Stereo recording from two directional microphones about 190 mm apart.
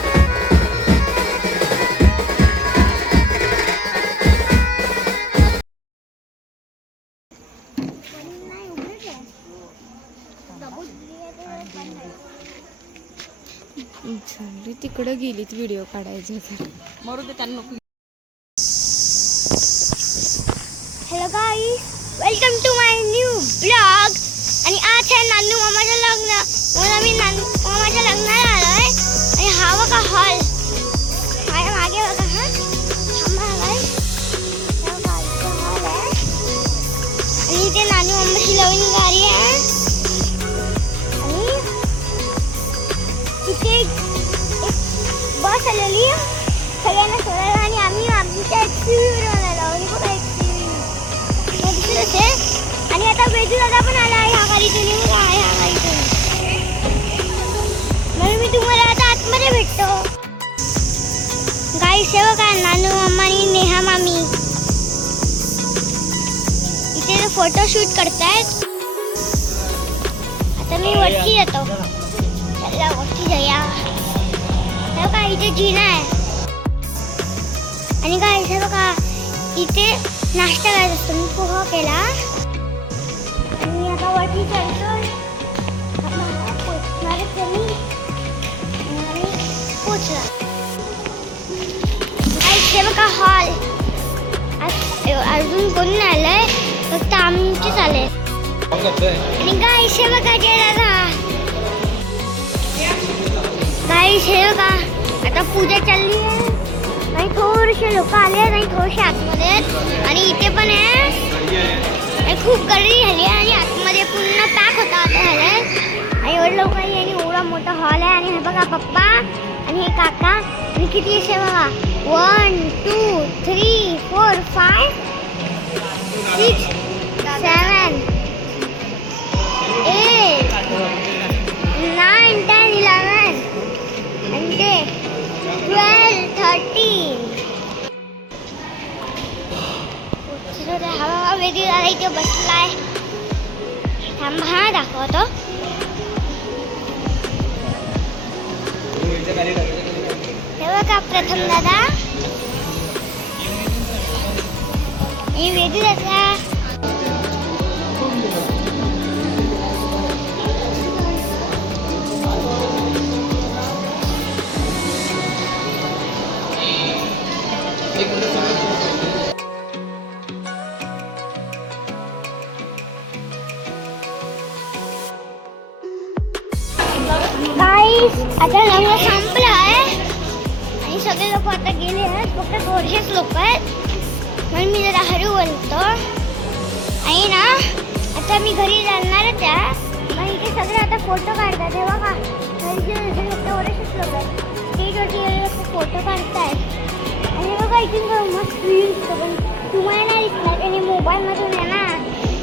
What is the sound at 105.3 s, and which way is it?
Music, 5° left (ahead or behind).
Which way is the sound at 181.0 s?
Centre (ahead or behind).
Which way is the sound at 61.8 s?
Centre (ahead or behind).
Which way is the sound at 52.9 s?
10° left (ahead or behind).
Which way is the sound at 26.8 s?
Centre (ahead or behind).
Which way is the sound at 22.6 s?
5° left (ahead or behind).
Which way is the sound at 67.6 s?
Centre (ahead or behind).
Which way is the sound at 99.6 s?
15° left (ahead or behind).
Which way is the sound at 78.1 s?
Centre (ahead or behind).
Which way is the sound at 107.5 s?
10° left (ahead or behind).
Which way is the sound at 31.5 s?
Centre (ahead or behind).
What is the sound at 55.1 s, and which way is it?
Music, 30° right (ahead or behind).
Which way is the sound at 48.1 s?
Centre (ahead or behind).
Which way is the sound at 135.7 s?
5° left (ahead or behind).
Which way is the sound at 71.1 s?
40° left (ahead or behind).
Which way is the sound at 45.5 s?
5° left (ahead or behind).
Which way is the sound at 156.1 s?
Centre (ahead or behind).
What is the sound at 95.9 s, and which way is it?
Music, 5° right (ahead or behind).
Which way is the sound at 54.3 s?
20° right (ahead or behind).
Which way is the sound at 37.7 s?
10° left (ahead or behind).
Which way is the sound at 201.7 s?
5° left (ahead or behind).